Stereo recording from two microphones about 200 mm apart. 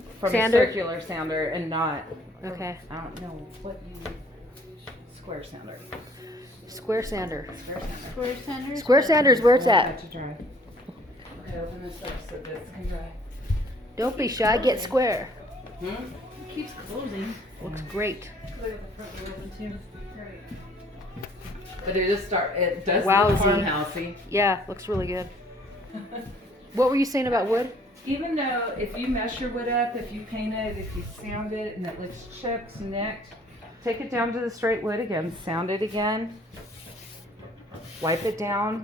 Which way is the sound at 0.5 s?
15° right (ahead or behind).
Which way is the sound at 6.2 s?
15° right (ahead or behind).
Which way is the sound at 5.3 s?
30° right (ahead or behind).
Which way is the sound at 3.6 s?
30° right (ahead or behind).